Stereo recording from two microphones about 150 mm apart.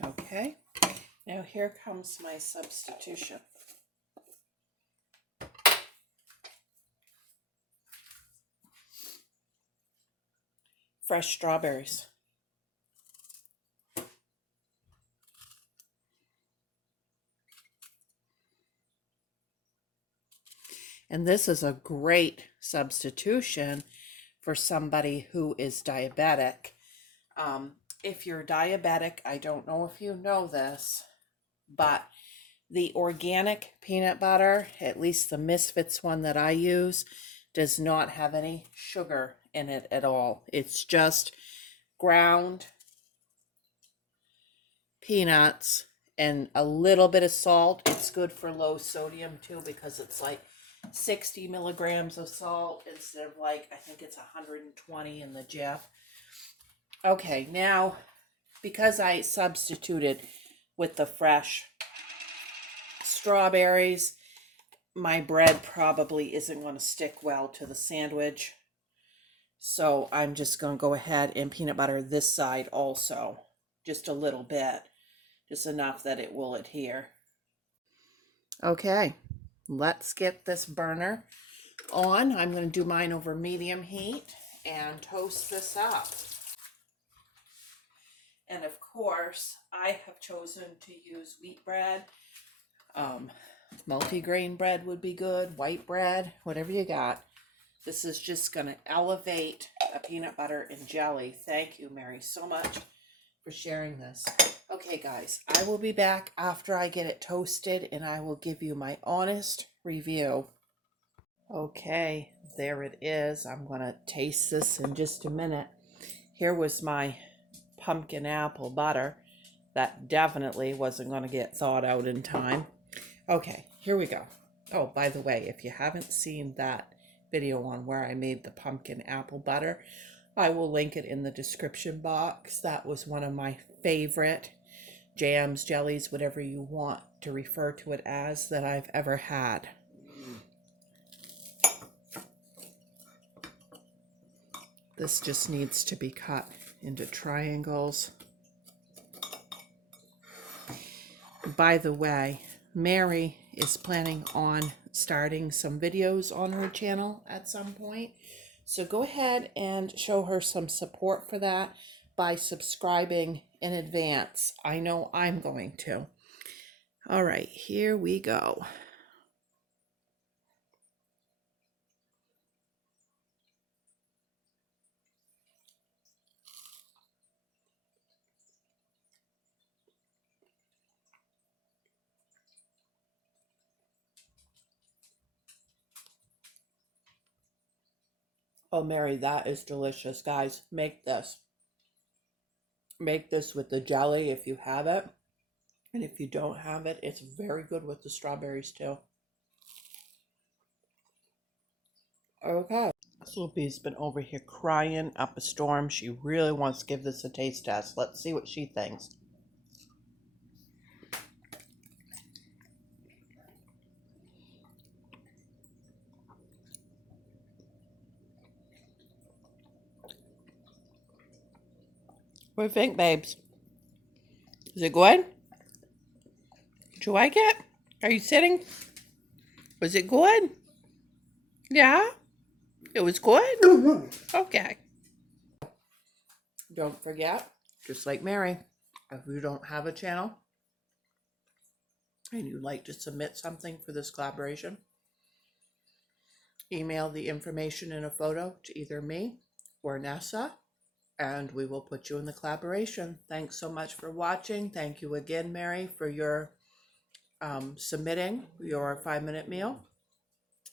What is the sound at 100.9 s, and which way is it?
Speech, 70° right (ahead or behind).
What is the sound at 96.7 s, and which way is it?
Speech, 25° right (ahead or behind).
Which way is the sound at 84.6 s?
90° left.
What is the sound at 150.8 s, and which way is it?
Music, 80° right.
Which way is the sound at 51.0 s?
90° left.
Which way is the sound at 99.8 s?
90° right.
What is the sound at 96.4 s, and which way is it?
Speech, centre (ahead or behind).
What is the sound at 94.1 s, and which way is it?
Speech, 60° left (ahead or behind).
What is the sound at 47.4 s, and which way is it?
Speech, 60° left (ahead or behind).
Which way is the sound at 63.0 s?
50° right (ahead or behind).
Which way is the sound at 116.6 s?
10° right (ahead or behind).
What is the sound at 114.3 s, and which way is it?
Speech, 55° right (ahead or behind).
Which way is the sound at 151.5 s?
80° right.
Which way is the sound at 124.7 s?
80° right.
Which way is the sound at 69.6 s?
40° right (ahead or behind).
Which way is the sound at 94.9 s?
30° left (ahead or behind).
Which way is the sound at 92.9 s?
50° left (ahead or behind).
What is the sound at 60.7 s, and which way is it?
Speech, 50° right (ahead or behind).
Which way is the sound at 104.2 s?
80° right.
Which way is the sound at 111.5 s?
20° right (ahead or behind).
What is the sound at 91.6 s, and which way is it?
Speech, 70° left (ahead or behind).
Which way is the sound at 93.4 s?
75° left (ahead or behind).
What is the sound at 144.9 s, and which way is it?
Speech, 70° right (ahead or behind).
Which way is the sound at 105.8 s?
45° right (ahead or behind).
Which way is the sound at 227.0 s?
10° right (ahead or behind).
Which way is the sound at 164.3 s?
50° right (ahead or behind).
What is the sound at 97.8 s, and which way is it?
Speech, 70° right (ahead or behind).